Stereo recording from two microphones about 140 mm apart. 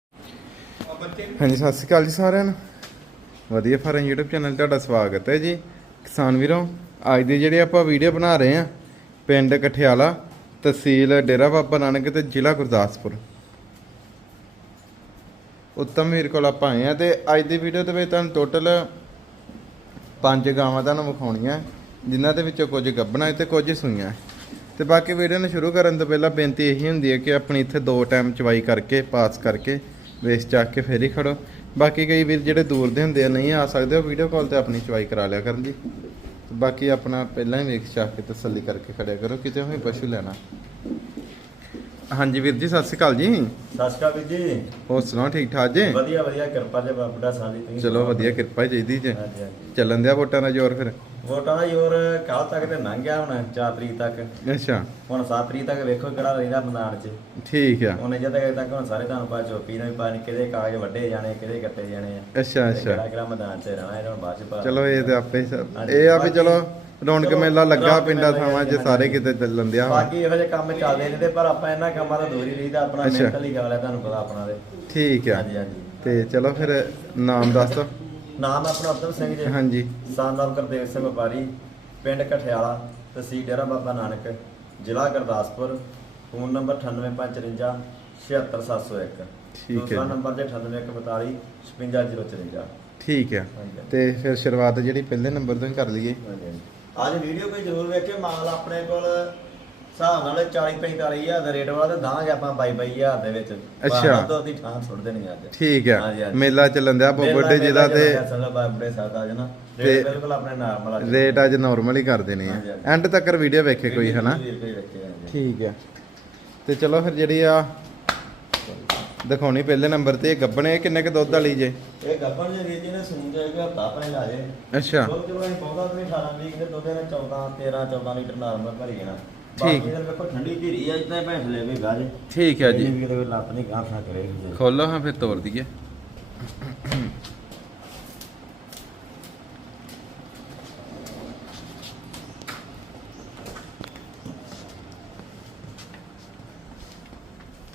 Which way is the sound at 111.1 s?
20° right (ahead or behind).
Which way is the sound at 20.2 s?
20° right (ahead or behind).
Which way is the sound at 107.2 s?
10° right (ahead or behind).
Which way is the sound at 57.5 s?
20° right (ahead or behind).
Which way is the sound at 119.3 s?
15° right (ahead or behind).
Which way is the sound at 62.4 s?
20° right (ahead or behind).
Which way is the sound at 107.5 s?
25° right (ahead or behind).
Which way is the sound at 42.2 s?
15° right (ahead or behind).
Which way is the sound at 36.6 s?
25° right (ahead or behind).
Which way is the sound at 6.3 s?
5° right (ahead or behind).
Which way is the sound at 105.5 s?
20° right (ahead or behind).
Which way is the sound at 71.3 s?
5° right (ahead or behind).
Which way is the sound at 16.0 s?
20° right (ahead or behind).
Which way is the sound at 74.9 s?
20° right (ahead or behind).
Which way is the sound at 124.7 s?
10° right (ahead or behind).